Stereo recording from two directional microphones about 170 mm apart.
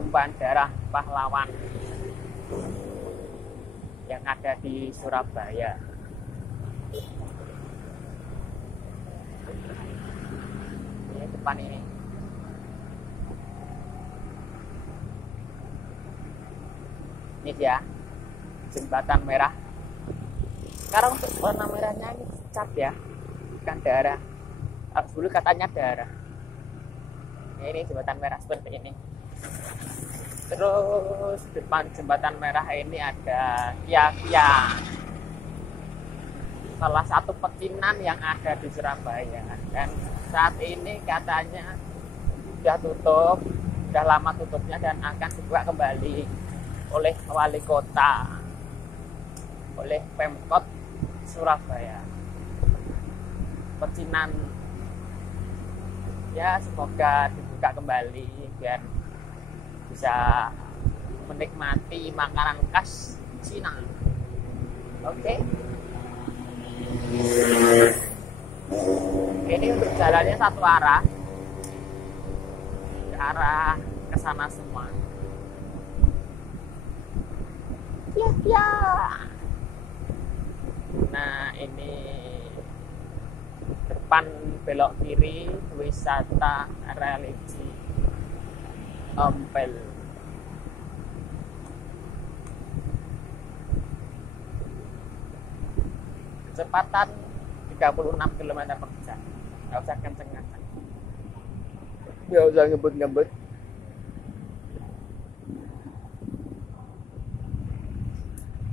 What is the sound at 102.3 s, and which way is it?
Speech, 10° right (ahead or behind).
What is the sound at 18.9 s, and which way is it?
Speech, 5° right (ahead or behind).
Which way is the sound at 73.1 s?
Centre (ahead or behind).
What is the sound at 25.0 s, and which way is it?
Speech, centre (ahead or behind).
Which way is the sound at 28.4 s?
30° right (ahead or behind).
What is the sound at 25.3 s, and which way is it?
Speech, 15° left (ahead or behind).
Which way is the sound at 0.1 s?
5° right (ahead or behind).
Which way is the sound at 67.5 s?
45° left (ahead or behind).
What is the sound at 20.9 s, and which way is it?
Speech, 10° right (ahead or behind).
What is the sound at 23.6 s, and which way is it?
Speech, 10° right (ahead or behind).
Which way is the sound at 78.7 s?
Centre (ahead or behind).